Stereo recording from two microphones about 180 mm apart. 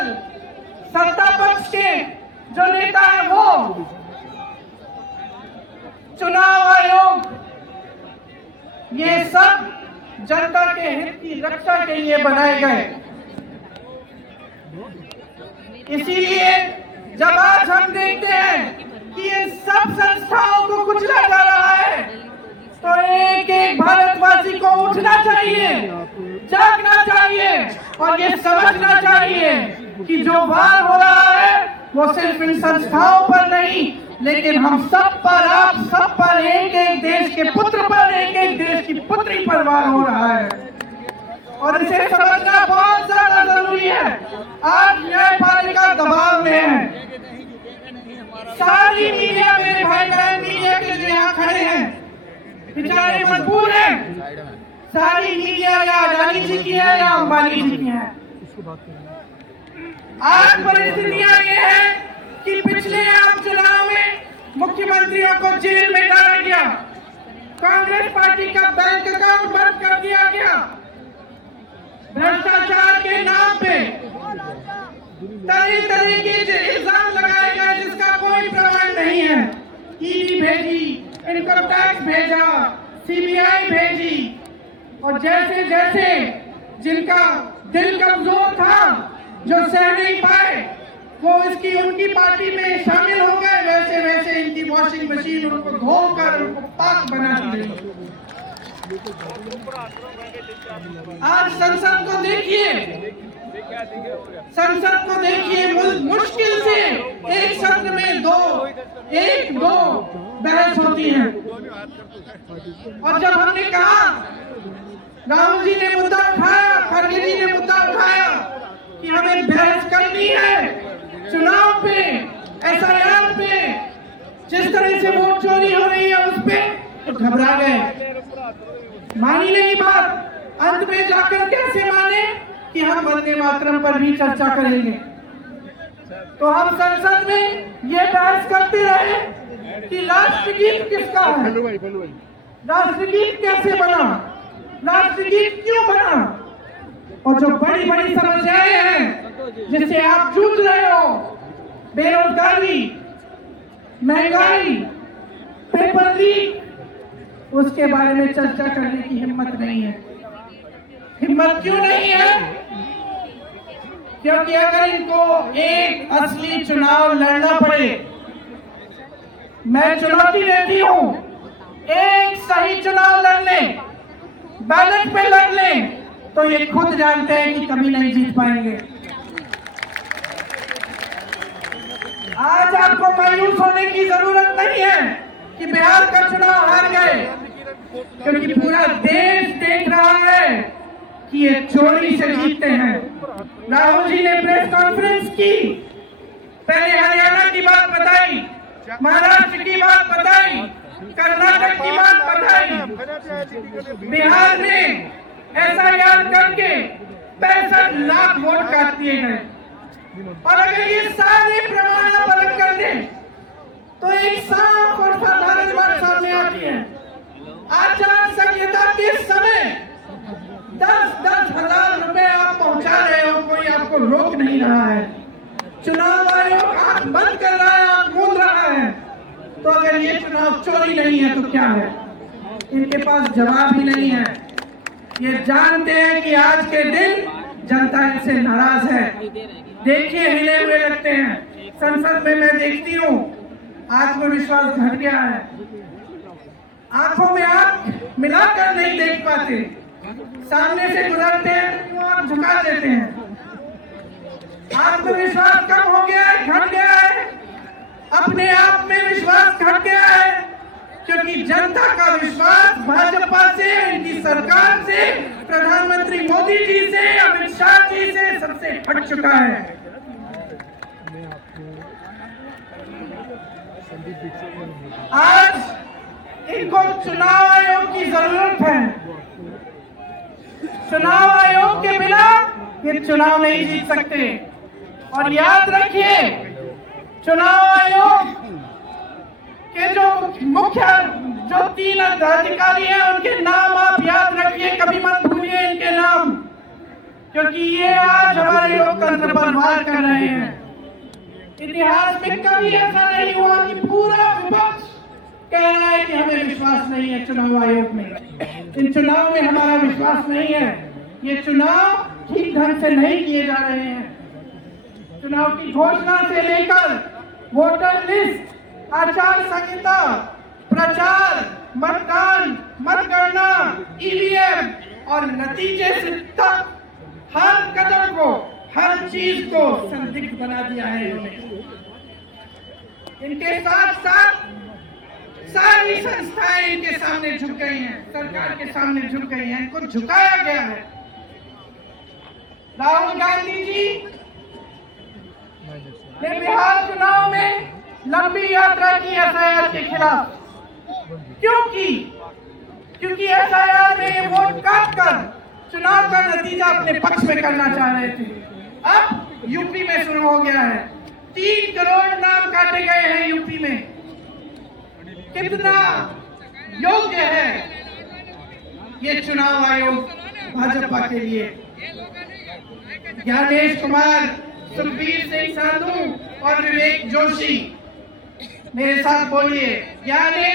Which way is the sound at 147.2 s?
40° left (ahead or behind).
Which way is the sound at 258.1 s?
85° right.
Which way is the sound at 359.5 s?
70° right (ahead or behind).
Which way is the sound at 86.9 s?
70° right (ahead or behind).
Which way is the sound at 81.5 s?
70° right (ahead or behind).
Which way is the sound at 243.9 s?
70° right (ahead or behind).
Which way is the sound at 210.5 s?
85° right.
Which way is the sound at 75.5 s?
80° right.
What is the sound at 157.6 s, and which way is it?
A woman's voice, 65° left (ahead or behind).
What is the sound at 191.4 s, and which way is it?
A man's voice, 85° right.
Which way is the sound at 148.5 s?
65° left (ahead or behind).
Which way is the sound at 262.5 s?
75° right (ahead or behind).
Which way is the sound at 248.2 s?
70° right (ahead or behind).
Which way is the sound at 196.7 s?
90° right.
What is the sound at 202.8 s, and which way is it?
A man's voice, 15° right (ahead or behind).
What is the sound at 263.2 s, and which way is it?
Battle cry, 70° right (ahead or behind).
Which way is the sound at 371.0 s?
70° right (ahead or behind).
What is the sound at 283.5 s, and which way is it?
A man's voice, 35° right (ahead or behind).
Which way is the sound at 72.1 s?
75° right (ahead or behind).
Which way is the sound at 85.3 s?
70° right (ahead or behind).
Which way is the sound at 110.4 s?
70° right (ahead or behind).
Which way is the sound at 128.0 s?
35° left (ahead or behind).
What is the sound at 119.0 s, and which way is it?
Speech, 75° right (ahead or behind).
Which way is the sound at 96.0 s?
70° right (ahead or behind).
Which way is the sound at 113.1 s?
80° right.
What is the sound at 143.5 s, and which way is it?
A man's voice, 40° left (ahead or behind).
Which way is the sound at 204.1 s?
90° right.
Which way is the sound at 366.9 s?
75° right (ahead or behind).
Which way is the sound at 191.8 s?
75° right (ahead or behind).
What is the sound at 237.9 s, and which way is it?
A man's voice, 85° right.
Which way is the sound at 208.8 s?
90° right.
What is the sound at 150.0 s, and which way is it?
A man's voice, 50° left (ahead or behind).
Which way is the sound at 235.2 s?
85° right.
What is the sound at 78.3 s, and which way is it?
Music, 75° right (ahead or behind).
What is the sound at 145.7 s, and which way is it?
A man's voice, 50° left (ahead or behind).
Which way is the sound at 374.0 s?
75° right (ahead or behind).